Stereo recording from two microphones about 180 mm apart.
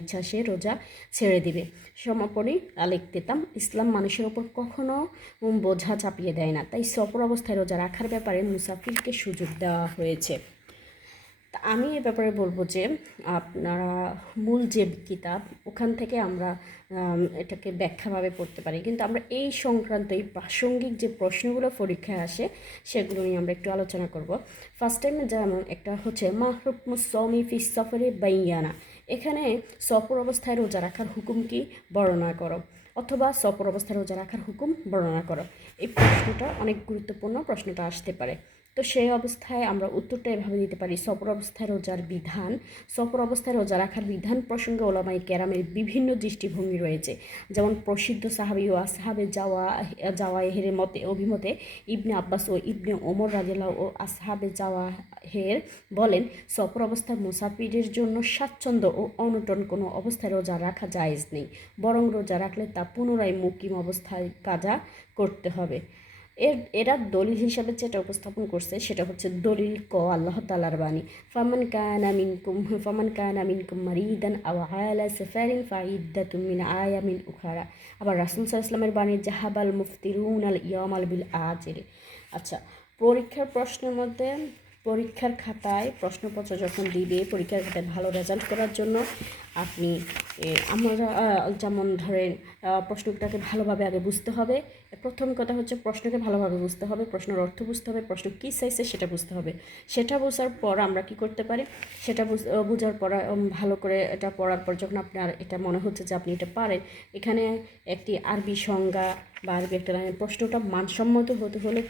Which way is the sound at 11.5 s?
40° left (ahead or behind).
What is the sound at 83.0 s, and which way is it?
Speech, 40° left (ahead or behind).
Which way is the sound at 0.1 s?
50° left (ahead or behind).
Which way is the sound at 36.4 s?
40° left (ahead or behind).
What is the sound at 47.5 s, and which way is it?
A woman's voice, 40° left (ahead or behind).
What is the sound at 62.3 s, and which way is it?
A woman's voice, 40° left (ahead or behind).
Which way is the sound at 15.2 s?
45° left (ahead or behind).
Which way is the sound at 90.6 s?
45° left (ahead or behind).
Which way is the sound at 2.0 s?
45° left (ahead or behind).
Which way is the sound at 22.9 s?
45° left (ahead or behind).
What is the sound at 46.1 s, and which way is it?
A woman's voice, 80° left.